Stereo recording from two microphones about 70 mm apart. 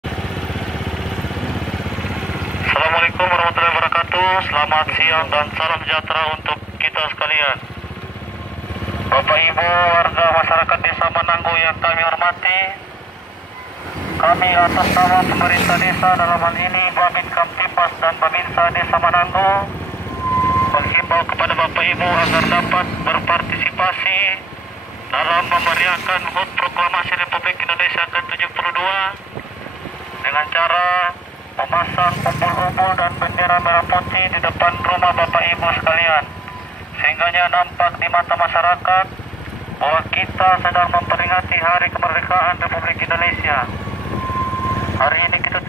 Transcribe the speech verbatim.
Assalamualaikum warahmatullahi wabarakatuh. Selamat siang dan salam sejahtera untuk kita sekalian. Bapak Ibu warga masyarakat Desa Mananggo yang kami hormati, kami atas nama pemerintah desa, dalam hal ini Babin Kamtipas dan Babinsa Desa Mananggo, menghimbau kepada Bapak Ibu agar dapat berpartisipasi dalam memeriahkan H U T Proklamasi Republik Indonesia ke tujuh puluh dua dengan cara memasang umbul-umbul dan bendera merah putih di depan rumah Bapak Ibu sekalian, sehingganya nampak di mata masyarakat bahwa kita sedang memperingati Hari Kemerdekaan Republik Indonesia. Hari ini kita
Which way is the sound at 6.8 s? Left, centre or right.
Centre.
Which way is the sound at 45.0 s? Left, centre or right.
Left.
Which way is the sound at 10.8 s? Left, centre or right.
Left.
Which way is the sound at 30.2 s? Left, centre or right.
Left.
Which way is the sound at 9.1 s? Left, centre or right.
Left.